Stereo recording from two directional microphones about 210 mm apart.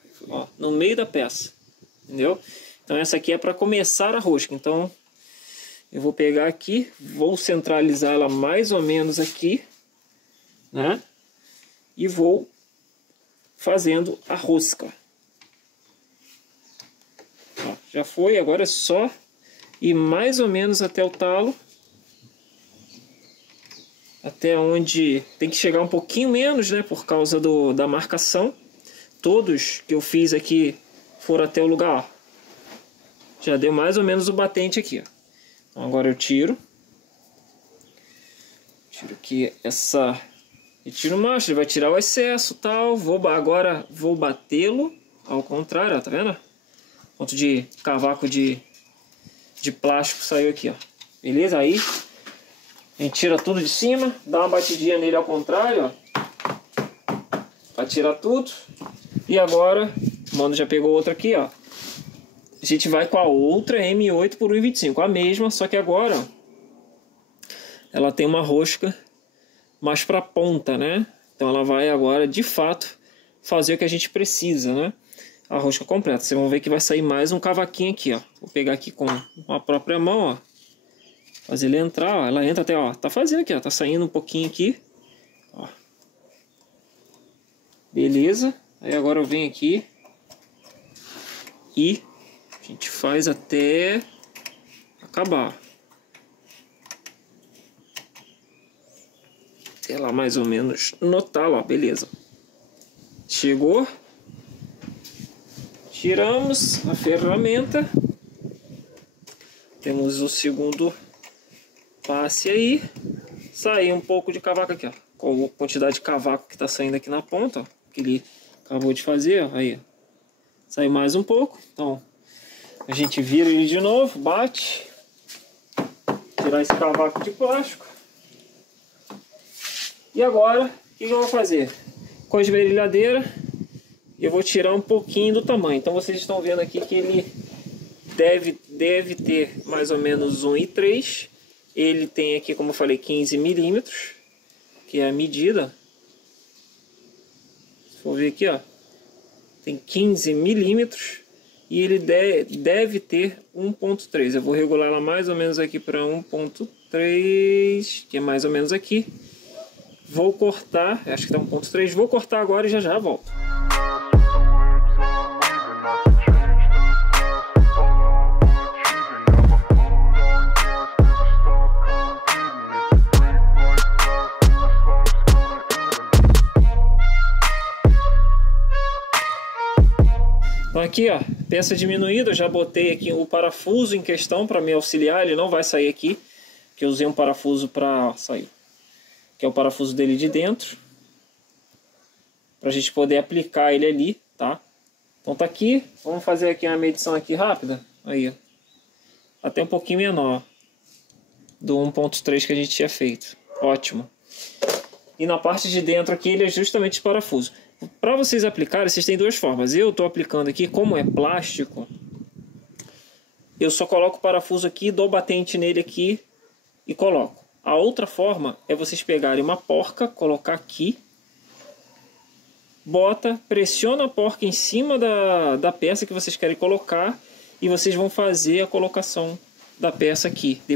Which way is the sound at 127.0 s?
15° left (ahead or behind).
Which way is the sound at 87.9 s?
20° left (ahead or behind).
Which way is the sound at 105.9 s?
20° left (ahead or behind).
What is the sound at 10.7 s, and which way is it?
Speech, centre (ahead or behind).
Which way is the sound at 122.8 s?
5° right (ahead or behind).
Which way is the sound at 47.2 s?
40° left (ahead or behind).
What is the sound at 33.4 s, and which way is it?
Speech, 40° left (ahead or behind).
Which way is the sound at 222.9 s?
35° left (ahead or behind).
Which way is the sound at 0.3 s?
35° left (ahead or behind).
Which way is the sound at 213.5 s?
35° left (ahead or behind).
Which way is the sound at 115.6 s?
45° left (ahead or behind).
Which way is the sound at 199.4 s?
35° left (ahead or behind).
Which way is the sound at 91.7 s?
40° left (ahead or behind).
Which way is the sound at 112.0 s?
45° left (ahead or behind).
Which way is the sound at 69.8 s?
35° left (ahead or behind).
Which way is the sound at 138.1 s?
40° left (ahead or behind).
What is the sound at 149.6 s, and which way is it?
Speech, 45° left (ahead or behind).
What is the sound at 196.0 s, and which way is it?
Speech, 10° left (ahead or behind).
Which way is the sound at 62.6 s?
40° left (ahead or behind).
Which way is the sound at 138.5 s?
40° left (ahead or behind).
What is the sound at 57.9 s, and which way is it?
Speech, 20° left (ahead or behind).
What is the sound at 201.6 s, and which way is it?
Speech, 30° left (ahead or behind).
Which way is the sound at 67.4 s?
40° left (ahead or behind).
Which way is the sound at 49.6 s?
45° left (ahead or behind).